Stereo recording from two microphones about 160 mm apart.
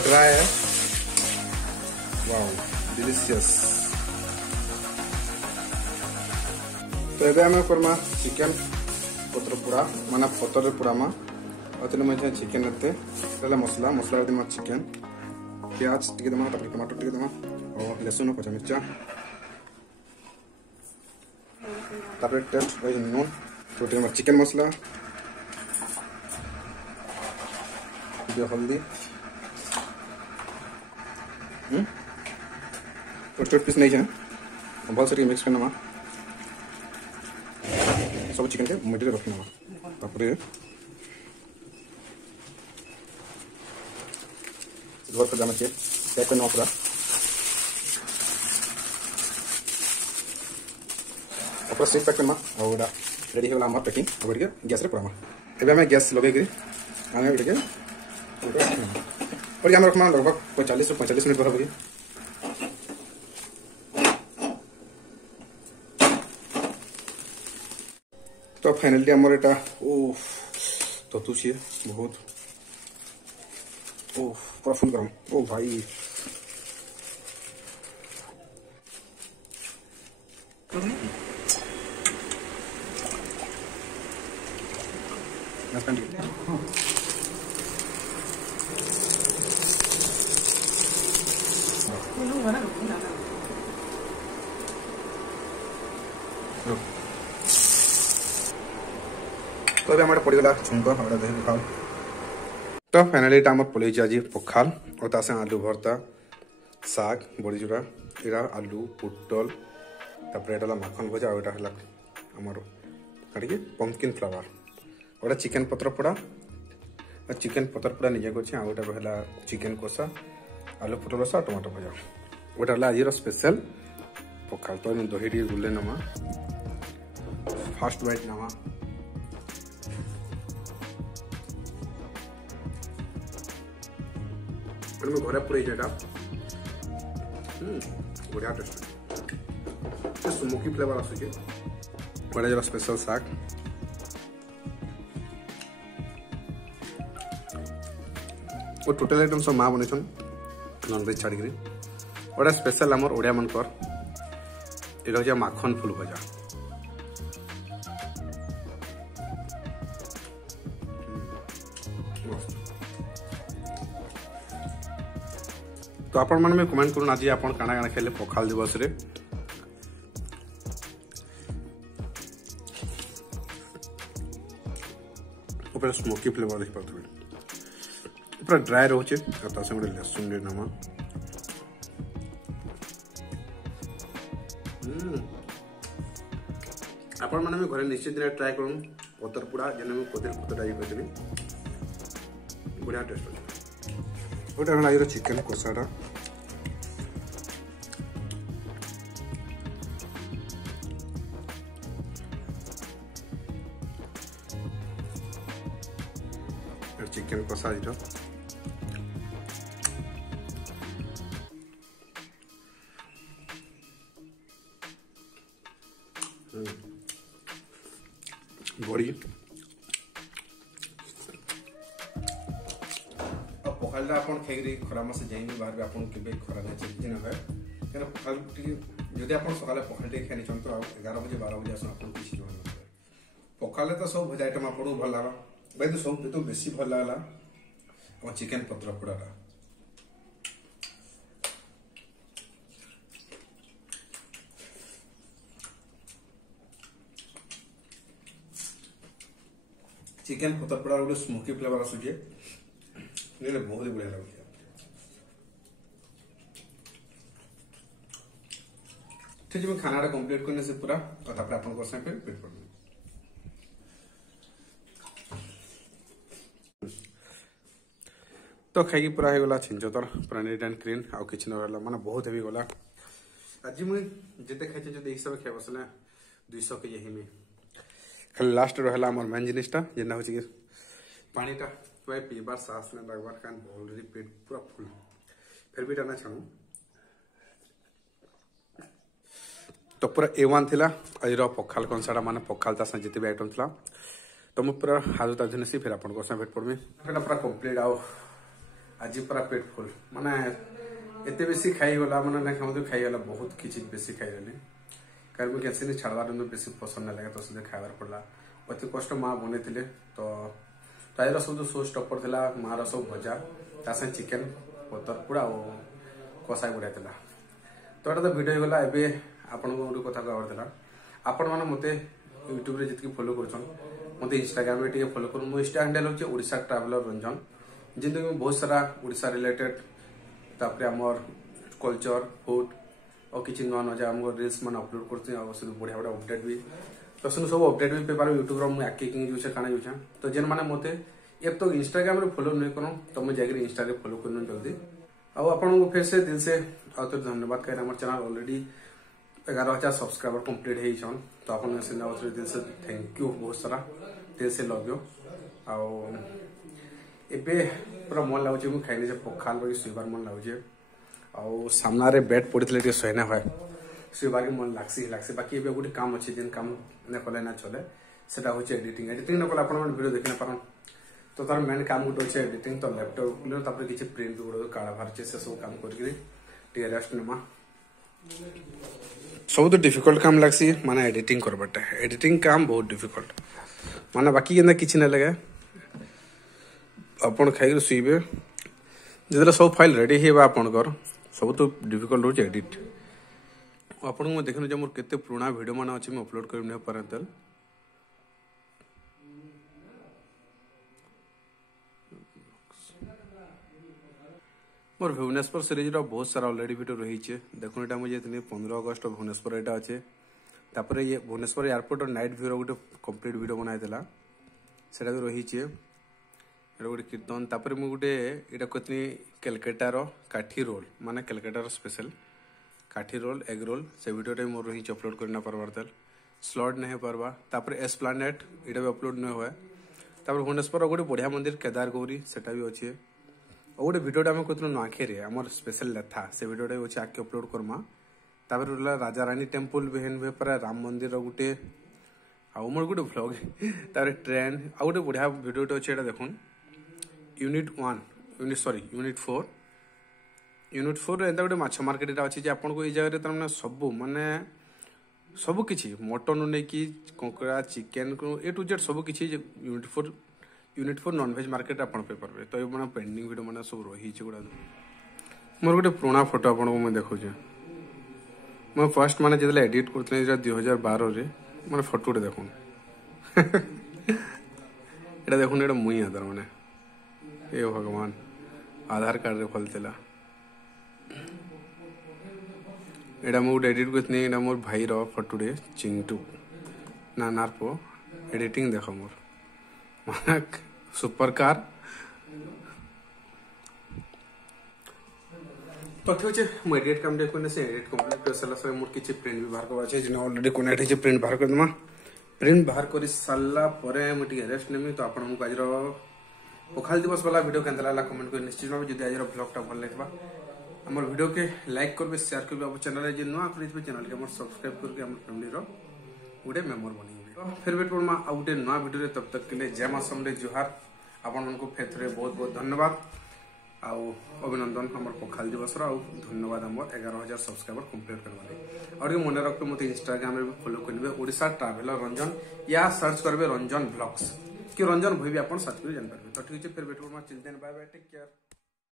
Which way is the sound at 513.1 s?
10° left (ahead or behind).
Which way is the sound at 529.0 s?
Centre (ahead or behind).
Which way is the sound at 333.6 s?
5° left (ahead or behind).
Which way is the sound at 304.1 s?
10° left (ahead or behind).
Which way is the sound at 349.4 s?
10° left (ahead or behind).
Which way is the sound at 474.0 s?
5° right (ahead or behind).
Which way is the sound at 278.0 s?
20° right (ahead or behind).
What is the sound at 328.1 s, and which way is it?
A man's voice, centre (ahead or behind).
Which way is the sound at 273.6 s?
10° left (ahead or behind).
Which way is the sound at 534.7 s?
Centre (ahead or behind).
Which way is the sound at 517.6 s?
10° left (ahead or behind).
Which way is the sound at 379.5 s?
Centre (ahead or behind).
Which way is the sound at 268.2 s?
10° right (ahead or behind).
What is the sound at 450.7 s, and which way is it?
Speech, centre (ahead or behind).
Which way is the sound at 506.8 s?
Centre (ahead or behind).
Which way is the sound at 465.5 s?
Centre (ahead or behind).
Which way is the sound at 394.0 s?
Centre (ahead or behind).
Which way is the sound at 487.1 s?
Centre (ahead or behind).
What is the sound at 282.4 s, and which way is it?
A man's voice, 10° left (ahead or behind).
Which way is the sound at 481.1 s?
Centre (ahead or behind).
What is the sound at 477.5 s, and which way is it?
A man's voice, centre (ahead or behind).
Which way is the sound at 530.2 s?
15° left (ahead or behind).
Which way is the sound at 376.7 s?
15° left (ahead or behind).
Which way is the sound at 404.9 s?
10° right (ahead or behind).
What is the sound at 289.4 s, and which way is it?
Speech, centre (ahead or behind).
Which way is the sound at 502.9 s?
15° left (ahead or behind).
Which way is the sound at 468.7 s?
5° left (ahead or behind).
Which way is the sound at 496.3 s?
15° left (ahead or behind).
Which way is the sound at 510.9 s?
5° left (ahead or behind).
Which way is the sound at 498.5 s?
15° left (ahead or behind).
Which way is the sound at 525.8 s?
10° left (ahead or behind).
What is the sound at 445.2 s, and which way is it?
A man's voice, 5° right (ahead or behind).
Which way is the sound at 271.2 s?
25° right (ahead or behind).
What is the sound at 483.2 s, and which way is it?
A man's voice, centre (ahead or behind).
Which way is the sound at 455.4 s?
5° right (ahead or behind).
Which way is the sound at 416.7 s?
Centre (ahead or behind).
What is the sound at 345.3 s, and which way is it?
A man's voice, 10° left (ahead or behind).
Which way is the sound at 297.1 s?
10° left (ahead or behind).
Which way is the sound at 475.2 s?
5° right (ahead or behind).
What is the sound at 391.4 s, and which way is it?
Speech, 15° left (ahead or behind).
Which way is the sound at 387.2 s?
Centre (ahead or behind).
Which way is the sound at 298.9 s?
15° left (ahead or behind).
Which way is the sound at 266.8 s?
15° right (ahead or behind).